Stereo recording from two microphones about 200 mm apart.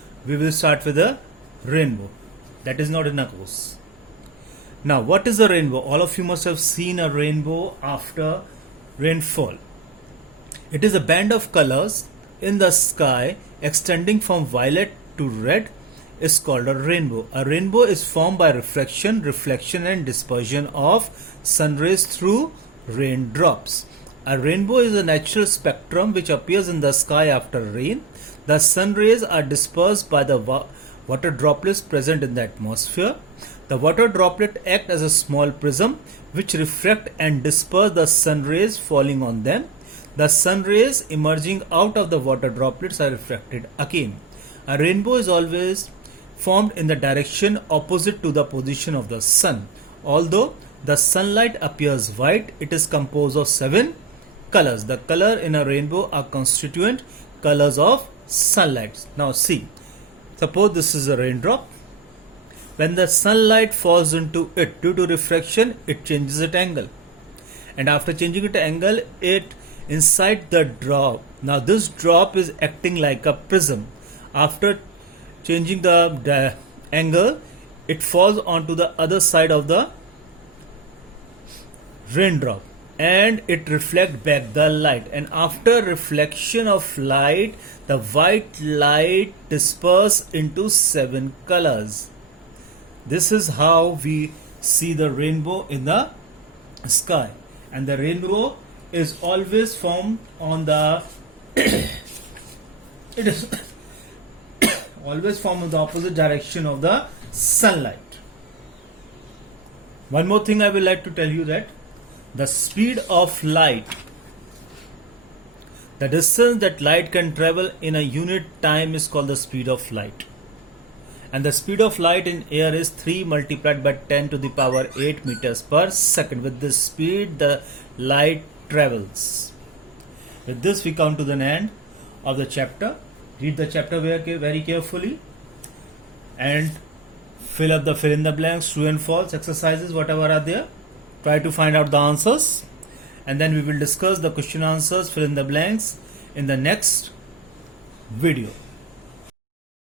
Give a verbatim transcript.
we will start with a rainbow. That is not in our course. Now, what is a rainbow? All of you must have seen a rainbow after rainfall. It is a band of colors in the sky extending from violet to red is called a rainbow. A rainbow is formed by refraction, reflection and dispersion of sun rays through raindrops. A rainbow is a natural spectrum which appears in the sky after rain. The sun rays are dispersed by the wa water droplets present in the atmosphere. The water droplet act as a small prism which reflect and disperse the sun rays falling on them. The sun rays emerging out of the water droplets are refracted again. A rainbow is always formed in the direction opposite to the position of the sun. Although the sunlight appears white, it is composed of seven colors. The color in a rainbow are constituent colors of sunlight. Now see, suppose this is a raindrop. When the sunlight falls into it due to refraction, it changes its angle, and after changing its angle, it inside the drop. Now this drop is acting like a prism. After changing the, the angle, it falls onto the other side of the raindrop and it reflects back the light, and after reflection of light, the white light disperses into seven colors. This is how we see the rainbow in the sky, and the rainbow is always formed on the it is always formed in the opposite direction of the sunlight. One more thing I will like to tell you, that the speed of light, the distance that light can travel in a unit time, is called the speed of light. And the speed of light in air is three multiplied by ten to the power eight meters per second. With this speed, the light travels. With this, we come to the end of the chapter. Read the chapter very, very carefully and fill up the fill in the blanks, true and false exercises, whatever are there. Try to find out the answers, and then we will discuss the question answers, fill in the blanks in the next video.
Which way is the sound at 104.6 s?
55° right (ahead or behind).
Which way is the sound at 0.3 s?
50° right (ahead or behind).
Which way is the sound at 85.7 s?
50° right (ahead or behind).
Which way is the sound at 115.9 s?
45° right (ahead or behind).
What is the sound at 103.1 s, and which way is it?
Speech, 50° right (ahead or behind).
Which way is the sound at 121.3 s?
40° right (ahead or behind).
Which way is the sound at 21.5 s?
50° right (ahead or behind).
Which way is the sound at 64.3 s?
50° right (ahead or behind).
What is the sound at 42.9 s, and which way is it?
Speech, 50° right (ahead or behind).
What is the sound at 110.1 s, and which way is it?
Speech, 45° right (ahead or behind).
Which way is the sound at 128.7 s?
45° right (ahead or behind).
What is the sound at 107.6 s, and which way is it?
Speech, 50° right (ahead or behind).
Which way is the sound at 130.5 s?
40° right (ahead or behind).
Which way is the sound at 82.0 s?
45° right (ahead or behind).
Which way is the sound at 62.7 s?
50° right (ahead or behind).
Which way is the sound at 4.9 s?
50° right (ahead or behind).